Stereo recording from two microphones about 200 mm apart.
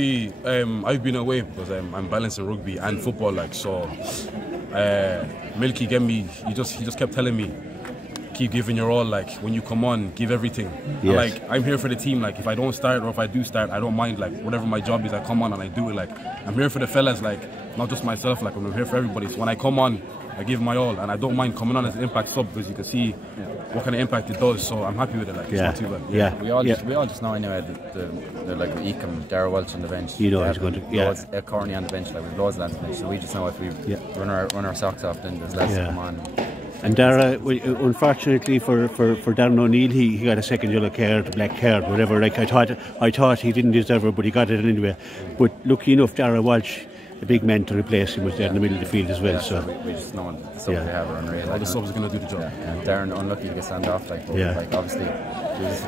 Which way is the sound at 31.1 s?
10° right (ahead or behind).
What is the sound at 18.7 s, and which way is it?
A man's voice, 5° left (ahead or behind).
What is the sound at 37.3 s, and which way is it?
Speech, 5° left (ahead or behind).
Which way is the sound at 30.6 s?
Centre (ahead or behind).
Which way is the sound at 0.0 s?
5° left (ahead or behind).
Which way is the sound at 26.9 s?
20° right (ahead or behind).